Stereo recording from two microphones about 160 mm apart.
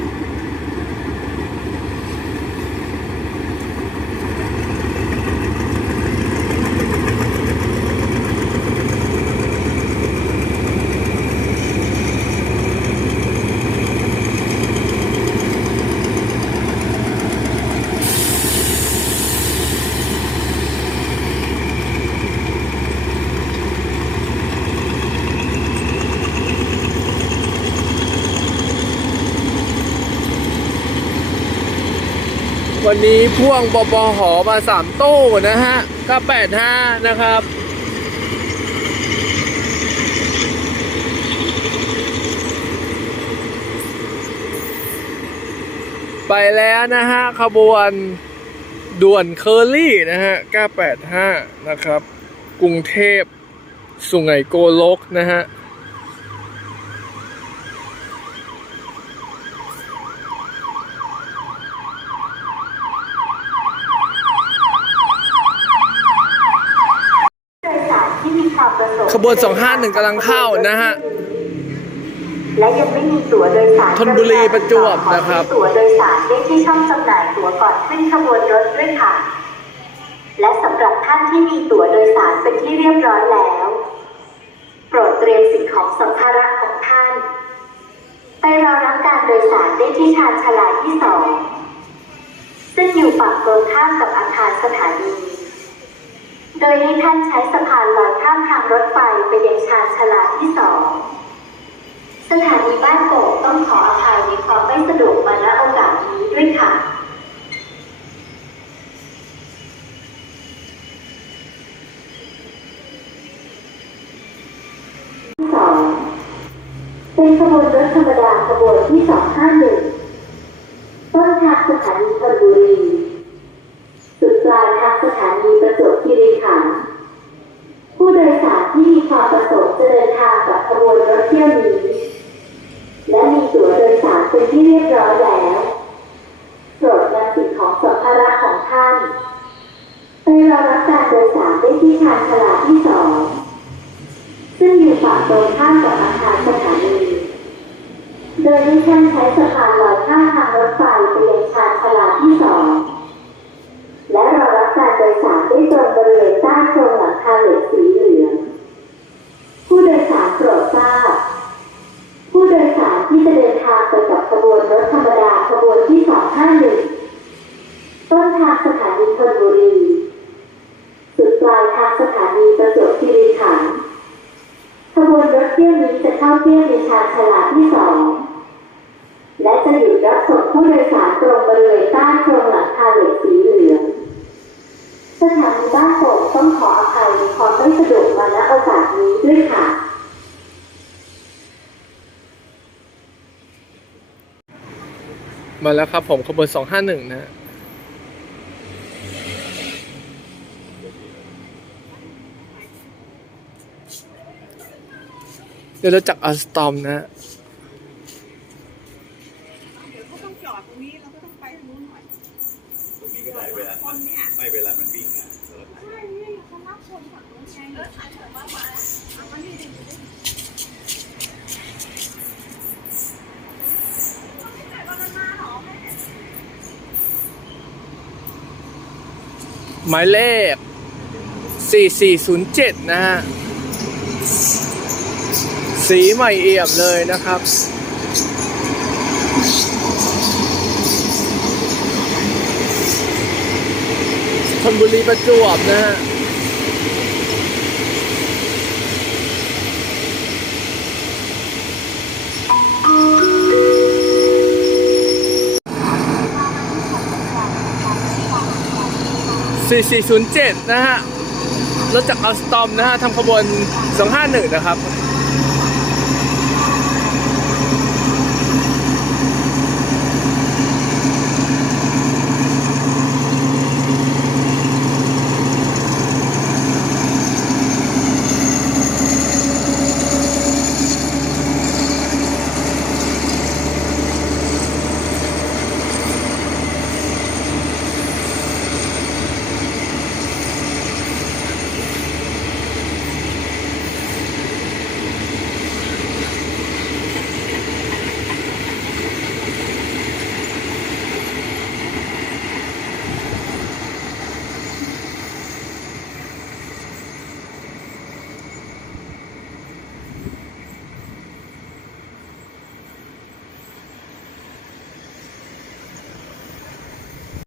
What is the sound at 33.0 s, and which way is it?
Speech, 25° right (ahead or behind).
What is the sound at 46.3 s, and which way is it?
Speech, 20° right (ahead or behind).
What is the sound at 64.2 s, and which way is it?
Emergency vehicle, 30° right (ahead or behind).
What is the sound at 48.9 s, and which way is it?
Speech, 5° right (ahead or behind).